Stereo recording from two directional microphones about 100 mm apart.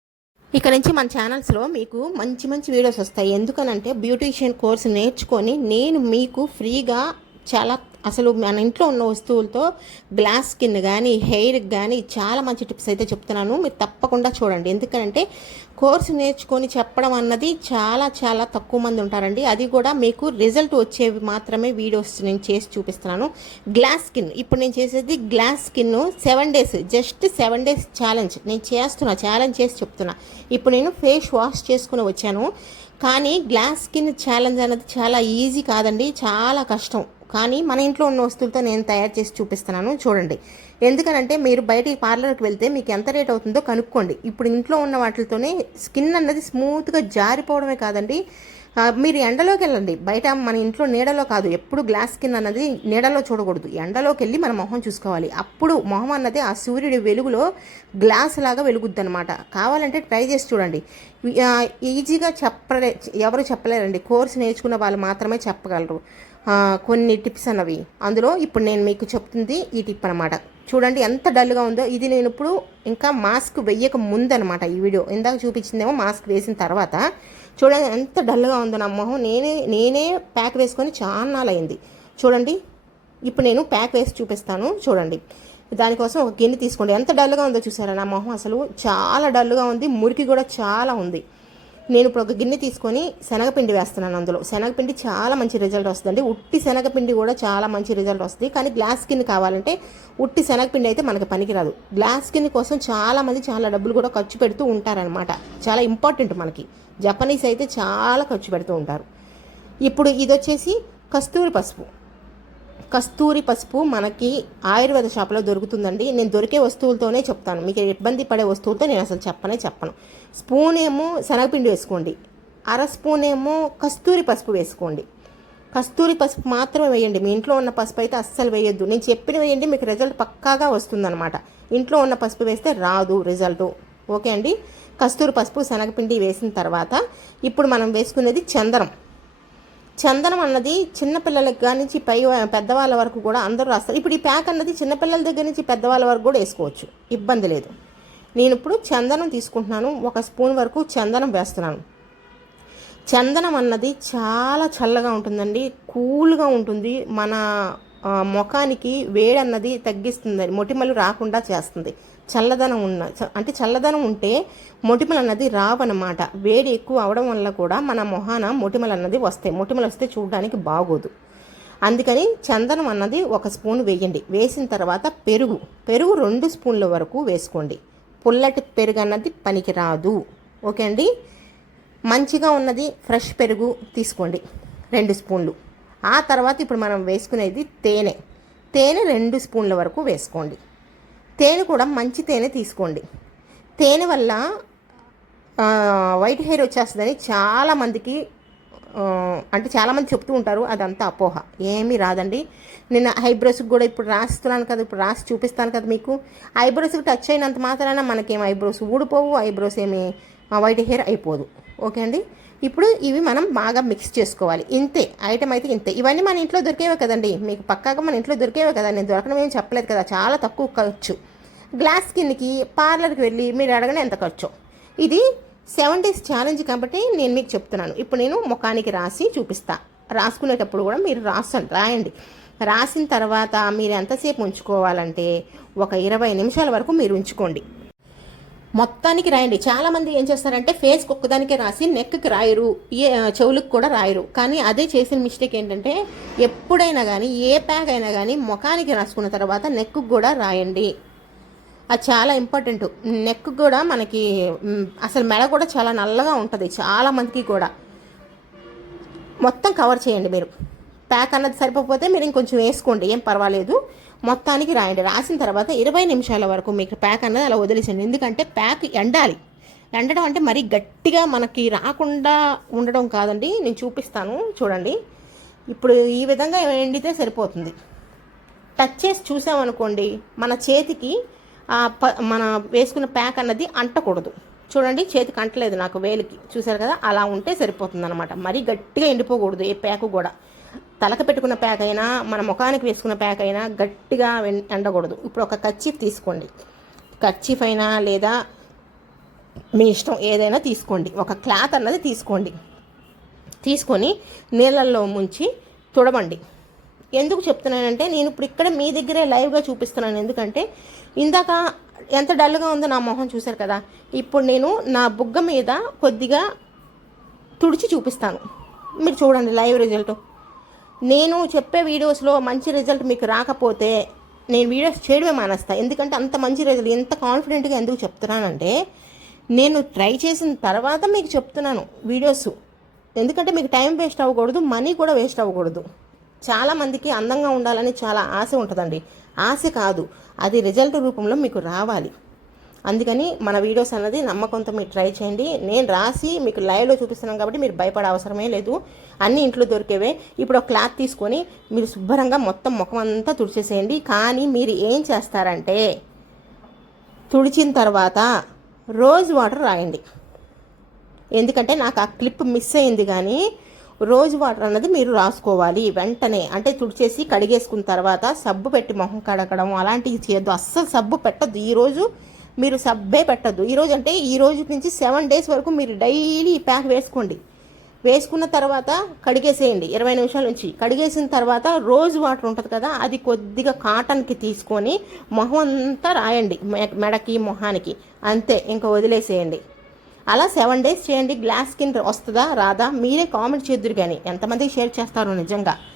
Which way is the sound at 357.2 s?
15° right (ahead or behind).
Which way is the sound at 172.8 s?
20° right (ahead or behind).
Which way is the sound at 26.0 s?
65° right (ahead or behind).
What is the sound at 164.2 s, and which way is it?
A woman's voice, 30° right (ahead or behind).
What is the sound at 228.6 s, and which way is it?
A woman's voice, 20° right (ahead or behind).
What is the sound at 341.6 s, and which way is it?
A woman's voice, 40° right (ahead or behind).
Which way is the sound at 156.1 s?
20° right (ahead or behind).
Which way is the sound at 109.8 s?
35° right (ahead or behind).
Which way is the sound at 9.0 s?
60° right (ahead or behind).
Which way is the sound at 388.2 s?
25° right (ahead or behind).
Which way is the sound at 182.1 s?
35° right (ahead or behind).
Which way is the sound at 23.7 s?
90° right.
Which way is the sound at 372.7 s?
25° right (ahead or behind).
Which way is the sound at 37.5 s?
40° right (ahead or behind).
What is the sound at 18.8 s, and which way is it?
A woman's voice, 50° right (ahead or behind).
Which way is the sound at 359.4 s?
35° right (ahead or behind).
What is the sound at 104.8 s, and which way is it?
A woman's voice, 55° right (ahead or behind).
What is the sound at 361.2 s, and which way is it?
A woman's voice, 30° right (ahead or behind).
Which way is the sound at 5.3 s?
50° right (ahead or behind).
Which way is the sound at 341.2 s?
15° right (ahead or behind).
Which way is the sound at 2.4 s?
70° right (ahead or behind).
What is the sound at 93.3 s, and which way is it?
A woman's voice, 30° right (ahead or behind).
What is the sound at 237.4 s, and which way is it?
A woman's voice, 10° right (ahead or behind).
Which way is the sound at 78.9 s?
Centre (ahead or behind).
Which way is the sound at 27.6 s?
50° right (ahead or behind).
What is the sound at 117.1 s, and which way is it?
A woman's voice, 30° right (ahead or behind).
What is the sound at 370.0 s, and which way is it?
A woman's voice, 35° right (ahead or behind).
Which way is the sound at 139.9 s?
30° right (ahead or behind).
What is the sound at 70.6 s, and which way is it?
Speech, 15° right (ahead or behind).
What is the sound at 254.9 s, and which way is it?
A woman's voice, 45° right (ahead or behind).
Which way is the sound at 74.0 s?
15° right (ahead or behind).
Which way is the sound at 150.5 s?
30° right (ahead or behind).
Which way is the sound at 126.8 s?
35° right (ahead or behind).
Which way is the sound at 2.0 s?
85° right.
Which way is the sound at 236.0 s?
25° right (ahead or behind).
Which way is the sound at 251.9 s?
45° right (ahead or behind).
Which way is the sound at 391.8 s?
30° right (ahead or behind).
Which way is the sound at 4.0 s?
85° right.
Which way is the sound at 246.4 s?
65° right (ahead or behind).